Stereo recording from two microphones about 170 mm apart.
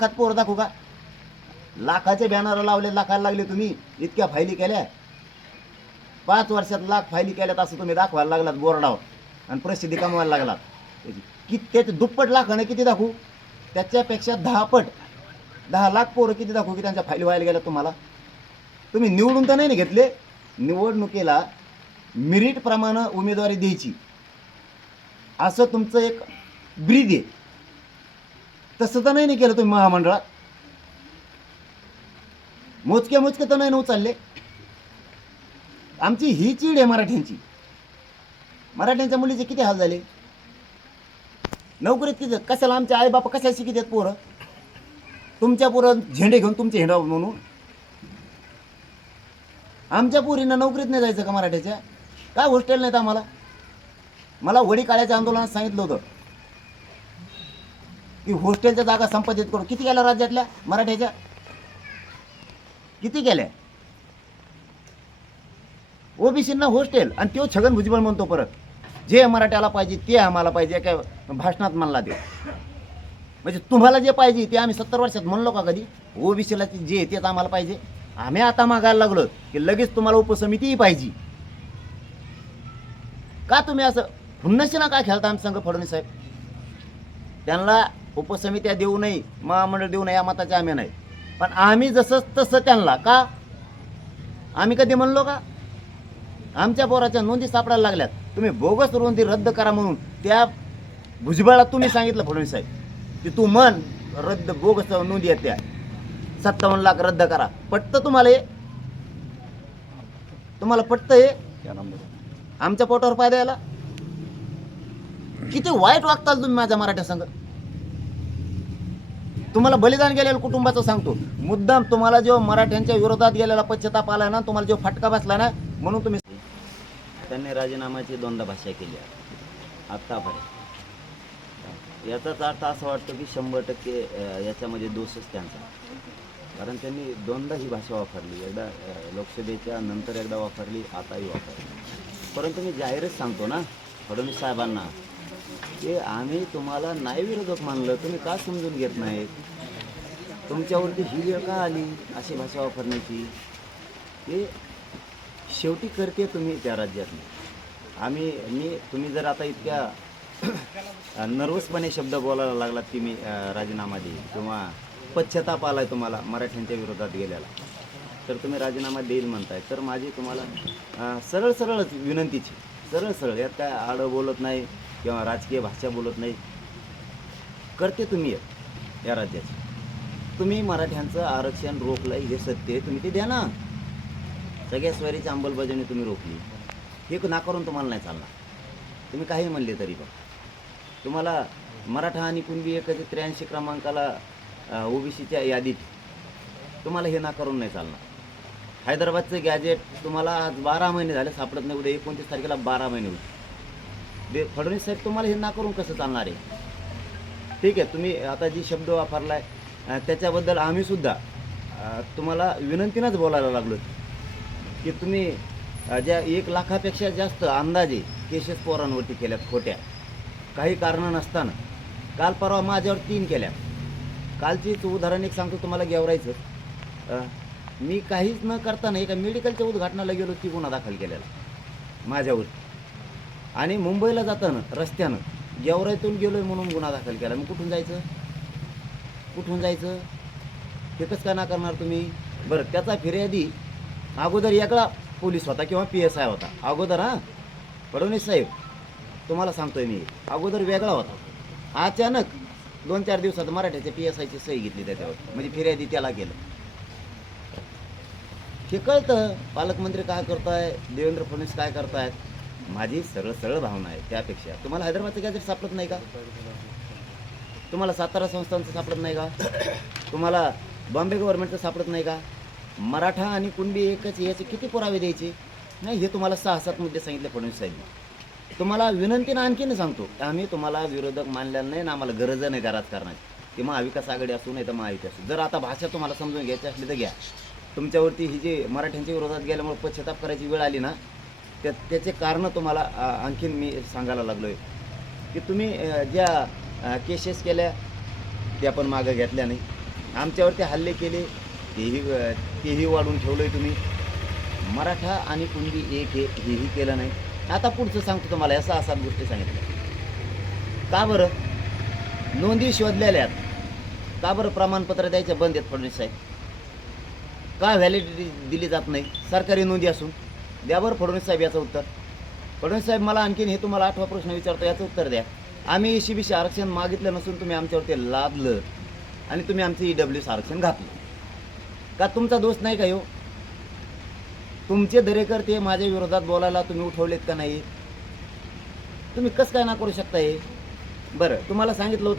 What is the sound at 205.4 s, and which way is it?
Speech, 10° right (ahead or behind).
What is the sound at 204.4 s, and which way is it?
A man's voice, 10° right (ahead or behind).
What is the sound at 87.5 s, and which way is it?
Speech, 5° right (ahead or behind).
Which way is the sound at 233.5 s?
5° right (ahead or behind).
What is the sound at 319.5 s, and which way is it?
Speech, 5° right (ahead or behind).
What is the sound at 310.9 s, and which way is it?
Speech, 5° right (ahead or behind).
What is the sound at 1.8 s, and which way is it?
A man's voice, 20° right (ahead or behind).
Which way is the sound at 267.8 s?
10° right (ahead or behind).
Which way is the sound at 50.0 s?
35° right (ahead or behind).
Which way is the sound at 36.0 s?
20° right (ahead or behind).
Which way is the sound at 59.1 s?
15° right (ahead or behind).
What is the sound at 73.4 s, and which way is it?
Speech, 10° right (ahead or behind).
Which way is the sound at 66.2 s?
5° right (ahead or behind).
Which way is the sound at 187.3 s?
10° right (ahead or behind).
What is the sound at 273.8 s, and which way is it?
Speech, 10° right (ahead or behind).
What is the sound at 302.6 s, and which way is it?
Speech, 5° right (ahead or behind).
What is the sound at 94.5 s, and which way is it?
Speech, 5° right (ahead or behind).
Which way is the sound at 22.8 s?
20° right (ahead or behind).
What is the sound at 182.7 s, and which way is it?
A man's voice, 10° right (ahead or behind).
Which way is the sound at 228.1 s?
10° right (ahead or behind).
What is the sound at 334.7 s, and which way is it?
Speech, 10° right (ahead or behind).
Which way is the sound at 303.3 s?
20° right (ahead or behind).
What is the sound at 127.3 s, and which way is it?
Speech, 5° right (ahead or behind).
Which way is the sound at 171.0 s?
10° right (ahead or behind).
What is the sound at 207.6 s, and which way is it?
Speech, 10° right (ahead or behind).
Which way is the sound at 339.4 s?
10° right (ahead or behind).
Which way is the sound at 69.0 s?
10° right (ahead or behind).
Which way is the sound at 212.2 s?
5° right (ahead or behind).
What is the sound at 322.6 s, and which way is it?
Speech, 5° right (ahead or behind).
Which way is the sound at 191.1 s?
10° right (ahead or behind).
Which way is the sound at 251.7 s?
10° right (ahead or behind).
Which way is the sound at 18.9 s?
20° right (ahead or behind).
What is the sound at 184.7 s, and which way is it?
A man's voice, 10° right (ahead or behind).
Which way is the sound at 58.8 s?
35° right (ahead or behind).